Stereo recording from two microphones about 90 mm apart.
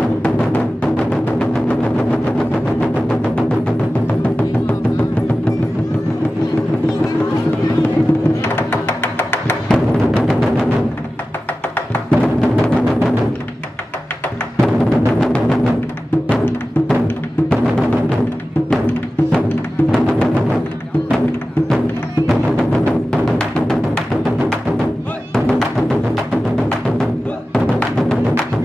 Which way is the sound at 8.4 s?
20° left (ahead or behind).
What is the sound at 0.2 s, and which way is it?
Music, 15° left (ahead or behind).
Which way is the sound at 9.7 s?
5° left (ahead or behind).